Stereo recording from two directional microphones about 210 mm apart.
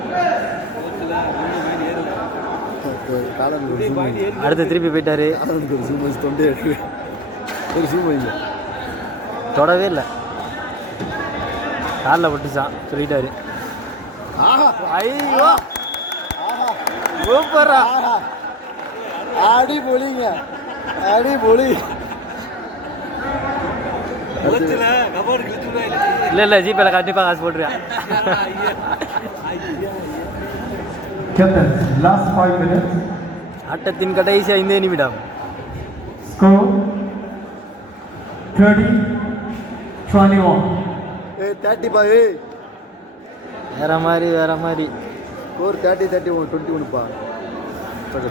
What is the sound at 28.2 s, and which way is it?
A man's voice, 50° left (ahead or behind).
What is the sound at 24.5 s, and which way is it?
A man's voice, 50° left (ahead or behind).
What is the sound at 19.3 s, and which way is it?
Speech, 25° left (ahead or behind).